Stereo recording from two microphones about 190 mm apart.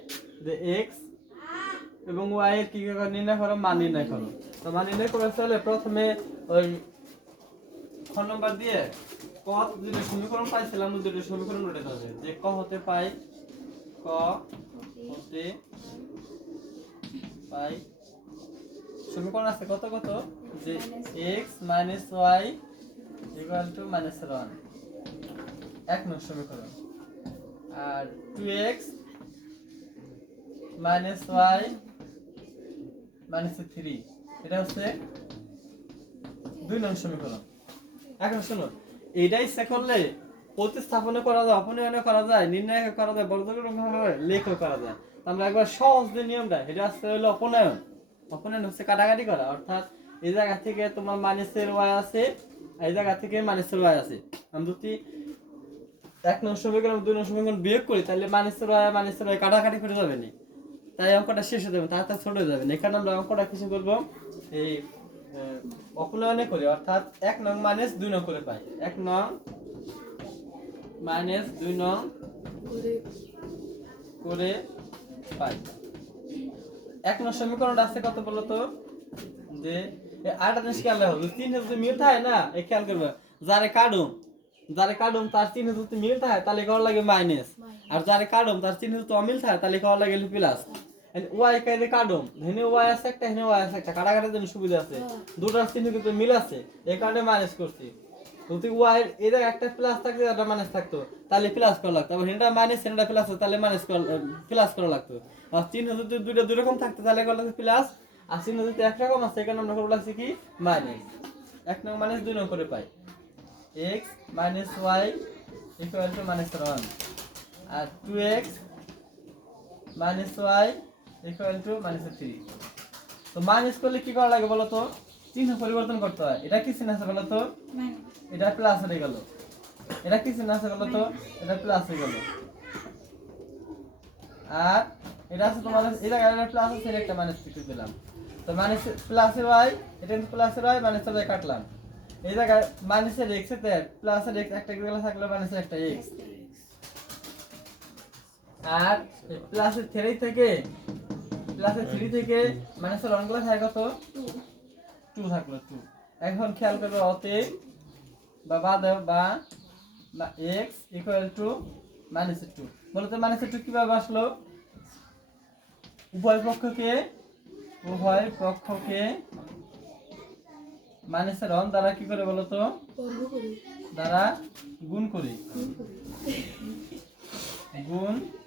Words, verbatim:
যে x এবং y এর কি নির্ণয় করো মান নির্ণয় করো। তো মান নির্ণয় করতে হলে প্রথমে ওই খ নাম্বার দিয়ে ক যেটা সমীকরণ পাইছিলাম দুটো সমীকরণ উঠাতে হবে। যে ক হতে পাই ক হতে পাই সমীকরণ আছে কত কত যে x minus y equal to minus one এক নং সমীকরণ, আর two x minus y minus three এটা হচ্ছে দুই নং সমীকরণ। এখন শোনো এইটাই ইচ্ছা করলে প্রতিস্থাপন করা যায়, অপনয়ন করা যায়, নির্ণয় করা যায়, বর্গমূল করা যায়, লেখ করা যায়। আমরা একবার সহজ যে নিয়মটা এটা হচ্ছে হলো অপনয়ন। অপনয়ন হচ্ছে কাটাকাটি করা, অর্থাৎ এই জায়গা থেকে তোমার মাইনাসের ওয়াই আছে, এই জায়গা থেকে মাইনাসের ওয়াই আছে। আমি যদি এক নং সমীকরণ দুই নং সমীকরণ বিয়োগ করি তাহলে মাইনাসের ওয়াই মাইনাসের ওয়াই কাটাকাটি করে যাবে না, তাই অঙ্কটা শেষ হয়ে যাবে, তাড়াতাড়ি ছোট হয়ে যাবে। এখানে আমরা অঙ্কটা কিছু করবো এই অপনয়নে করি, অর্থাৎ এক নং মাইনাস দুই নং করে পাই। এক নং মাইনাস দুই নং করে পাই। এক নং সমীকরণটা আছে কত বলতো যে আটটা জিনিস খেয়াল রাখবে, তিন যদি মিল থাকে না এই খেয়াল করবে যারে কাটুম যারে কাটুম তার চিহ্ন যদি মিল থাকে তাহলে করা লাগে মাইনাস, আর যারে কাটুম তার চিহ্ন যদি অমিল থাকে তাহলে করা লাগে প্লাস। ওয়াই কাইদে কাটুম হেনে ওয়াই আছে একটা হেনে ওয়াই আছে একটা, কাটাকাটির জন্য সুবিধা আছে, দুটার চিহ্ন কিন্তু মিল আছে এই কারণে মাইনাস করছি। যদি ওয়াই এর একটা প্লাস থাকতো একটা মাইনাস থাকতো তাহলে প্লাস করা লাগতো, আবার হেনটা মাইনাস হেনটা প্লাস তাহলে মাইনাস করা প্লাস করা লাগতো। আর চিহ্ন যদি দুইটা দুই রকম থাকতো তাহলে করা লাগতো প্লাস, আর চিহ্ন যদি এক রকম আছে এখানে আমরা করা লাগছে কি মাইনাস। এক নং মাইনাস দুই নং করে পাই x minus y equal to minus one, R two x minus y equal to minus three. তো মাইনাস করলে কি করা লাগে বলো তো, চিহ্ন পরিবর্তন করতে হয়। এটা কি চিহ্ন আছে বলো তো, এটা প্লাস হয়ে গেল, এটা কি চিহ্ন আছে বলো তো, এটা প্লাস হয়ে গেল, আর এটা আছে তোমার এটা এটা প্লাস আছে একটা মাইনাস কিছু দিলাম। তো মাইনাস প্লাসের y এটা কিন্তু প্লাসের y মাইনাসের y কাটলাম, এই জায়গায় মাইনাসের x এর প্লাসের x একটা গেলে থাকলো মাইনাসের একটা x, আর প্লাসের থ্রি থেকে প্লাসের থ্রি থেকে মাইনাসের ওয়ান গেলে থাকে কত টু থাকলো টু। এখন খেয়াল করবে অতএব বা বাদ বা x equal to minus two. বলতে মাইনাস টু কিভাবে আসলো, উভয় পক্ষকে উভয় পক্ষকে মাইনাসের ওয়ান দ্বারা কি করে বলতো দ্বারা গুণ করি, গুণ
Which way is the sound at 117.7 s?
20° left (ahead or behind).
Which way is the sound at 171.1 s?
10° left (ahead or behind).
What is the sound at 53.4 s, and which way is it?
Speech, 45° left (ahead or behind).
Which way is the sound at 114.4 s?
20° left (ahead or behind).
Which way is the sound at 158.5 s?
20° left (ahead or behind).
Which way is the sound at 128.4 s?
15° left (ahead or behind).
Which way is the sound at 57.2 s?
35° left (ahead or behind).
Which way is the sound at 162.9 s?
20° left (ahead or behind).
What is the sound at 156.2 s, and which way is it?
Speech, 20° left (ahead or behind).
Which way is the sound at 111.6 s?
25° left (ahead or behind).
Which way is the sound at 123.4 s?
20° left (ahead or behind).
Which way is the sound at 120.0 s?
20° left (ahead or behind).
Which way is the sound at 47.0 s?
45° left (ahead or behind).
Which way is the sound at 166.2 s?
20° left (ahead or behind).